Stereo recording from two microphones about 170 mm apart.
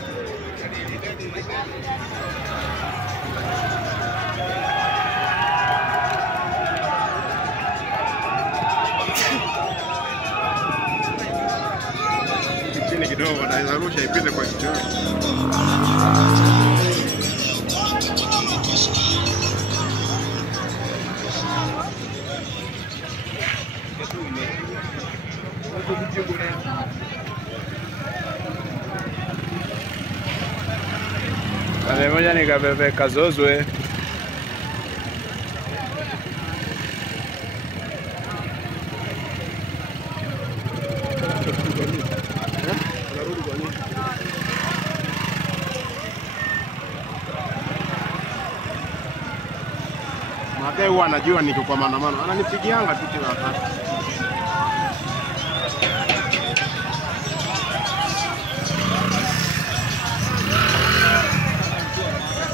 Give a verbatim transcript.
Chini kidogo na rusha ipite kwa kichwa. Kale moja nikabebe kazozwe. Mate huwa anajua niko kwa maandamano. Ananipigianga tu kila wakati.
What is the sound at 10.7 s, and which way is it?
Music, 10° left (ahead or behind).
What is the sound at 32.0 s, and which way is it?
Speech, 20° left (ahead or behind).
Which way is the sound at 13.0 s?
30° left (ahead or behind).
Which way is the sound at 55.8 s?
25° left (ahead or behind).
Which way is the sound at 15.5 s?
25° right (ahead or behind).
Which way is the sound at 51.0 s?
30° left (ahead or behind).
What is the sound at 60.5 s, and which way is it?
Vehicle, 25° left (ahead or behind).